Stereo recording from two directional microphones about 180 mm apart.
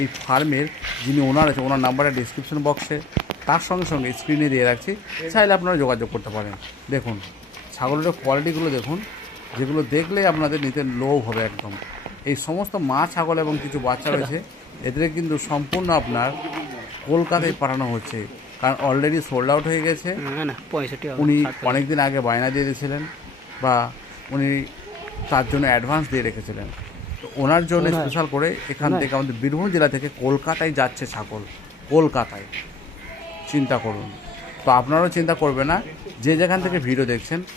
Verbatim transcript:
এই ফার্মের যিনি ওনার আছে ওনার নাম্বারটা ডিসক্রিপশন বক্সে তার সঙ্গে সঙ্গে স্ক্রিনে দিয়ে রাখছি, চাইলে আপনারা যোগাযোগ করতে পারেন। দেখুন ছাগলের কোয়ালিটিগুলো দেখুন, যেগুলো দেখলেই আপনাদের নিতে লোভ হবে একদম। এই সমস্ত মা ছাগল এবং কিছু বাচ্চা রয়েছে, এদের কিন্তু সম্পূর্ণ আপনার কলকাতায় পাঠানো হচ্ছে, কারণ অলরেডি সোল্ড আউট হয়ে গেছে। উনি অনেক দিন আগে বায়না দিয়ে দিয়েছিলেন বা উনি তার জন্য অ্যাডভান্স দিয়ে রেখেছিলেন, তো ওনার জন্য স্পেশাল করে এখান থেকে আমাদের বীরভূম জেলা থেকে কলকাতায় যাচ্ছে ছাগল, কলকাতায়। চিন্তা করুন। তো আপনারাও চিন্তা করবেন না, যে যেখান থেকে ভিডিও দেখছেন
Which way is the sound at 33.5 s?
15° left (ahead or behind).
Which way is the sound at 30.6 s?
15° left (ahead or behind).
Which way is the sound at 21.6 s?
20° left (ahead or behind).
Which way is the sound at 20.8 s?
5° left (ahead or behind).